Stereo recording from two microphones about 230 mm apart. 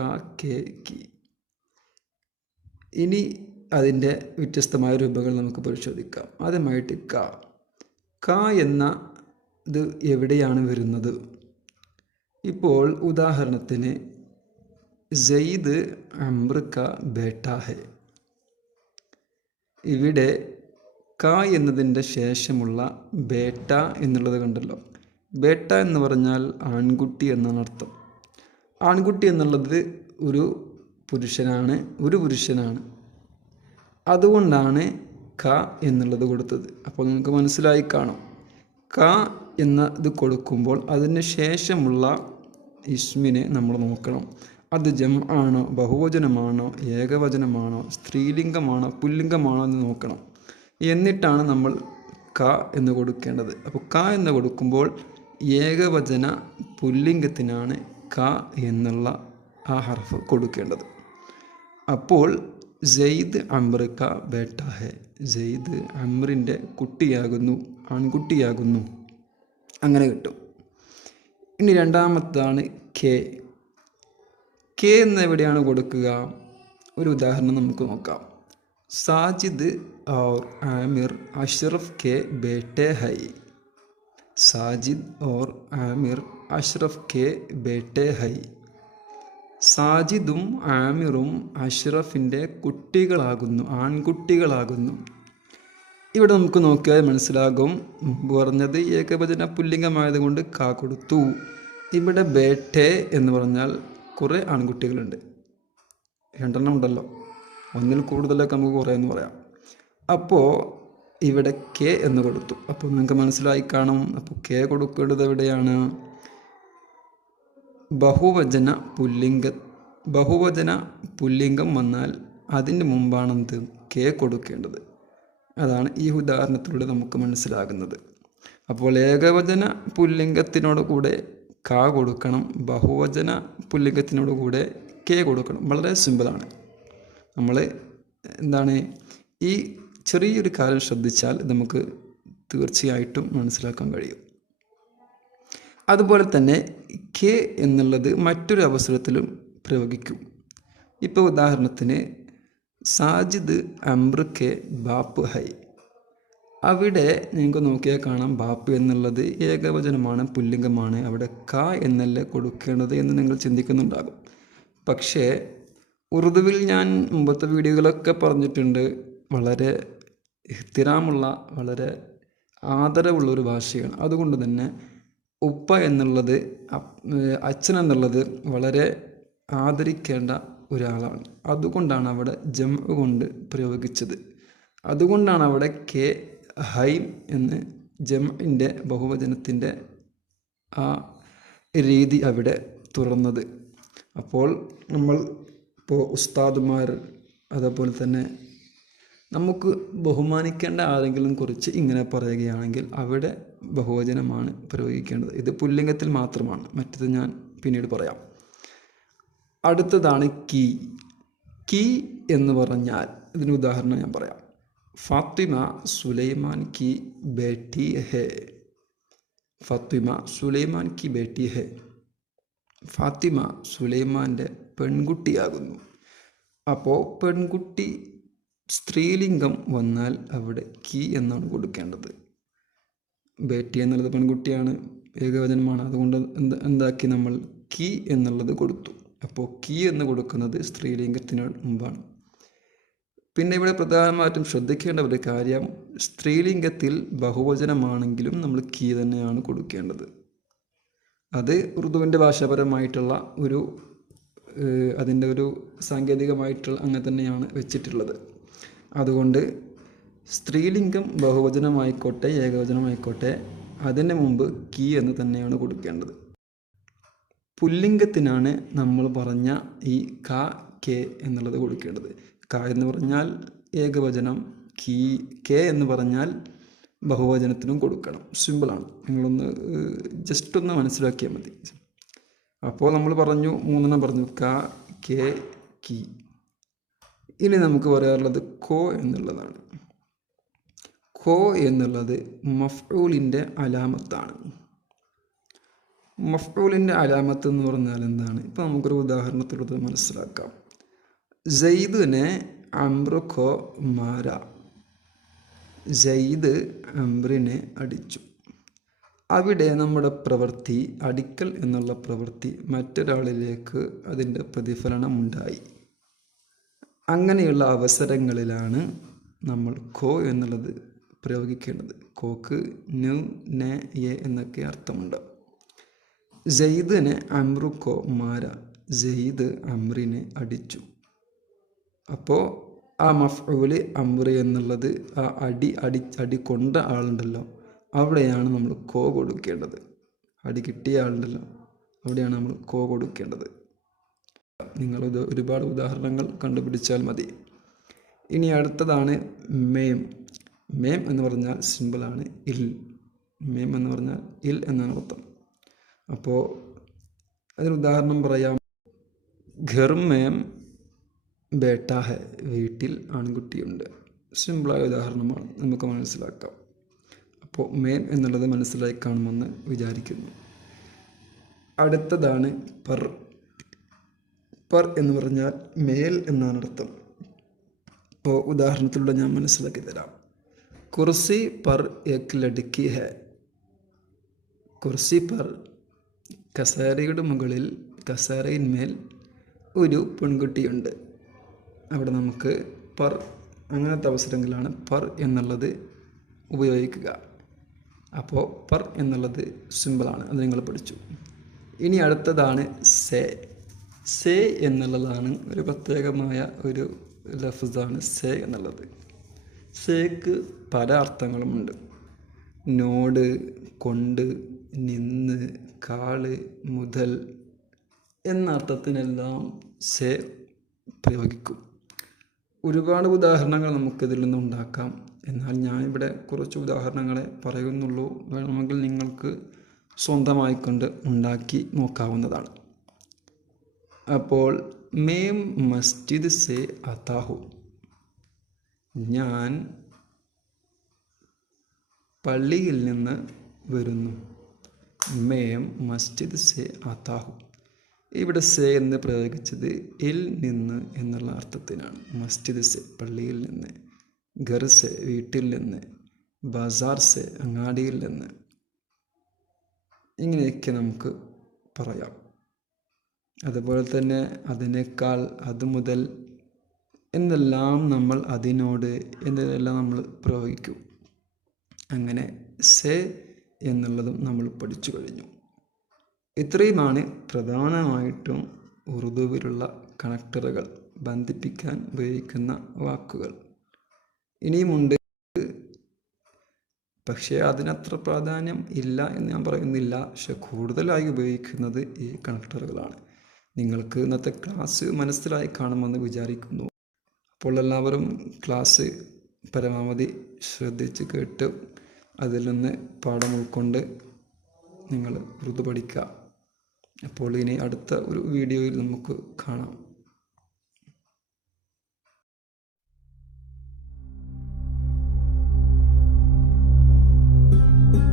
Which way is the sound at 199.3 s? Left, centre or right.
Right.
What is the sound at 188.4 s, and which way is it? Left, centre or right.
A man's voice, right.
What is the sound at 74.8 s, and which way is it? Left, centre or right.
Speech, right.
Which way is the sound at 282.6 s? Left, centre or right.
Right.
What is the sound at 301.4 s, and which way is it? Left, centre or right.
A man's voice, right.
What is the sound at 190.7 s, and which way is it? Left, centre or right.
A man's voice, right.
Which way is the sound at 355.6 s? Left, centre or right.
Right.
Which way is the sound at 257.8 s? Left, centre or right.
Right.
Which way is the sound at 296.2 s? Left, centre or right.
Right.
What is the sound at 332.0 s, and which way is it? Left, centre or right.
A man's voice, right.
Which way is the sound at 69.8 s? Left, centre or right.
Right.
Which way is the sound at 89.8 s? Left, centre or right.
Right.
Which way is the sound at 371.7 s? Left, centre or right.
Right.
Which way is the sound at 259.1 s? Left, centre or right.
Right.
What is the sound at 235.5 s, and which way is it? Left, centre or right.
A man's voice, right.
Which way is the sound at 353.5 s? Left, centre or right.
Right.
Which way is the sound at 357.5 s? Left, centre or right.
Right.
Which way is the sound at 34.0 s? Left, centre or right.
Right.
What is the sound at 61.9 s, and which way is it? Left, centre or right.
Speech, right.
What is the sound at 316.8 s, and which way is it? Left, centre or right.
A man's voice, right.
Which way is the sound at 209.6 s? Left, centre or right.
Right.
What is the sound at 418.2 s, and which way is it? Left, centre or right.
Speech, right.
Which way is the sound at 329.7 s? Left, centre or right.
Right.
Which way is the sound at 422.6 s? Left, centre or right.
Right.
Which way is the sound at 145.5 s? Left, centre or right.
Right.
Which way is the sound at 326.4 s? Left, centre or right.
Right.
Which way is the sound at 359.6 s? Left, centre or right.
Right.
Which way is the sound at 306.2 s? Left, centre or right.
Right.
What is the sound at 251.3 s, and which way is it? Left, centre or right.
A man's voice, right.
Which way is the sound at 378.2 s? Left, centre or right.
Right.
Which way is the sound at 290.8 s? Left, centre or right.
Right.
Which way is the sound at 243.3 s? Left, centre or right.
Right.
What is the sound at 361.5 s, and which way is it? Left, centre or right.
Speech, right.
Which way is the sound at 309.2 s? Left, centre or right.
Right.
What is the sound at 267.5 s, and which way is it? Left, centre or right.
A man's voice, right.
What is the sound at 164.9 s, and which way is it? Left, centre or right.
Speech, right.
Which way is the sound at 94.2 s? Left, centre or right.
Right.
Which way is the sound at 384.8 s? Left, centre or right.
Right.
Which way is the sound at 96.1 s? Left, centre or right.
Right.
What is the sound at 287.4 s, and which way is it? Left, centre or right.
A man's voice, right.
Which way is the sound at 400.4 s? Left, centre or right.
Right.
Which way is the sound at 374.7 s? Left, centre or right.
Right.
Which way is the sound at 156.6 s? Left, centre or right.
Right.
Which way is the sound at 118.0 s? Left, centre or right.
Right.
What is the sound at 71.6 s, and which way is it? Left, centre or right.
Speech, right.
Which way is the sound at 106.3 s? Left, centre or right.
Right.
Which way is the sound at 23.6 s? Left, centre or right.
Right.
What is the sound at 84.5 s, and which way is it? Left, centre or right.
Speech, right.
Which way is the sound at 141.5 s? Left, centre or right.
Right.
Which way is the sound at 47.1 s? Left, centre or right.
Right.